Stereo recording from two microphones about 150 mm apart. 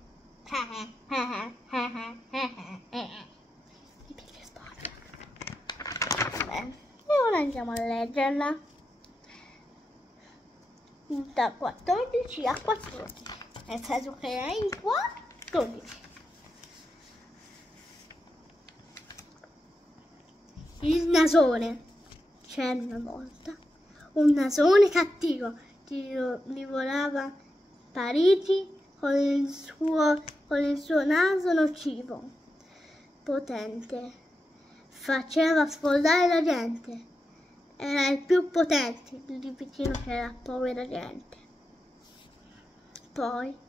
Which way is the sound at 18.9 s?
20° left (ahead or behind).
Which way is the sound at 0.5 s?
Centre (ahead or behind).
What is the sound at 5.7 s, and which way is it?
Typewriter, 25° left (ahead or behind).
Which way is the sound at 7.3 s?
5° left (ahead or behind).